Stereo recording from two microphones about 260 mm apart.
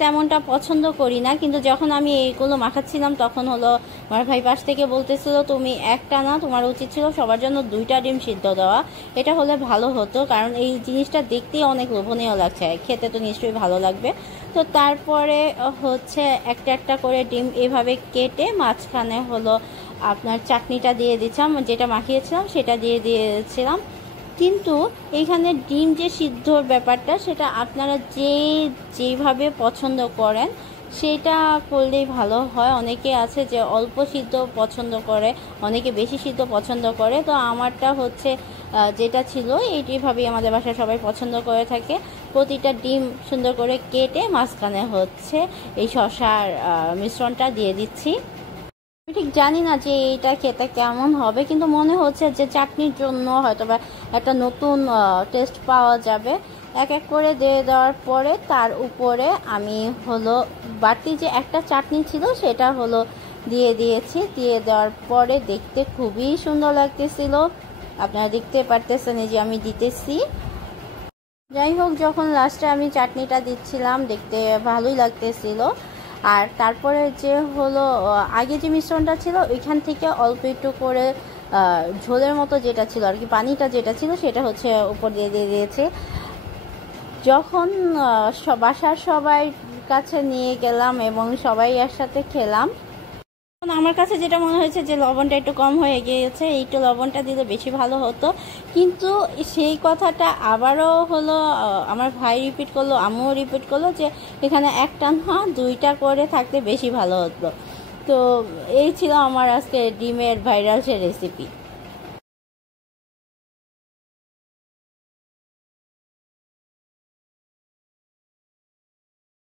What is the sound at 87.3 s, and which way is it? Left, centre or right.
A woman's voice, centre.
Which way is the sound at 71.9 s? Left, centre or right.
Centre.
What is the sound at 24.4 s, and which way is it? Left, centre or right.
A woman's voice, left.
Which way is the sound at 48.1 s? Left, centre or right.
Left.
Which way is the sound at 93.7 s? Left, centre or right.
Left.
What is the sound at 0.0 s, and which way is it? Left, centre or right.
A woman's voice, left.